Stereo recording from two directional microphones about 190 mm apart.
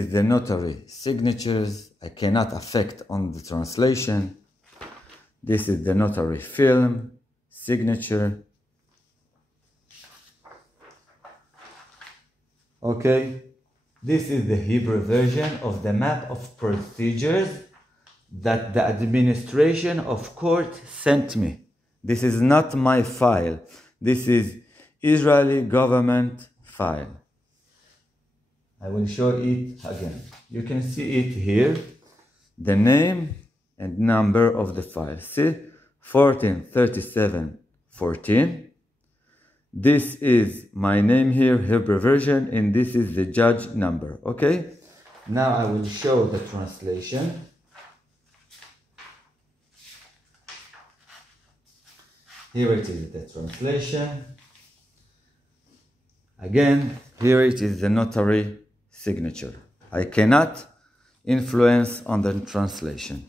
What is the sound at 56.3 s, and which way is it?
Speech, 5° right (ahead or behind).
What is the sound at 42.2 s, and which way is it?
Speech, 10° left (ahead or behind).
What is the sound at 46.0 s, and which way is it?
Speech, 15° right (ahead or behind).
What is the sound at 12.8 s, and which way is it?
Speech, 15° right (ahead or behind).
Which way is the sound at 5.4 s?
10° left (ahead or behind).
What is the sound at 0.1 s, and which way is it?
Speech, 15° left (ahead or behind).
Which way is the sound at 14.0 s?
Centre (ahead or behind).